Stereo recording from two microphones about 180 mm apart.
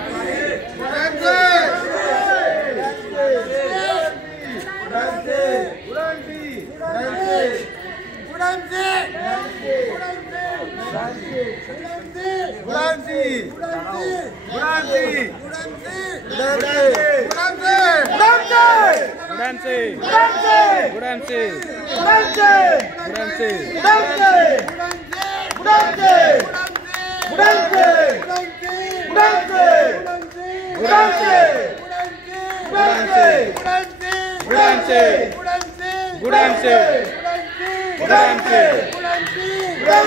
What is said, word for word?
Budanse.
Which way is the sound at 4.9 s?
10° left (ahead or behind).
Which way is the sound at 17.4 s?
5° left (ahead or behind).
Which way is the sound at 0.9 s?
5° left (ahead or behind).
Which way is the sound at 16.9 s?
20° right (ahead or behind).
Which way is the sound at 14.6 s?
10° right (ahead or behind).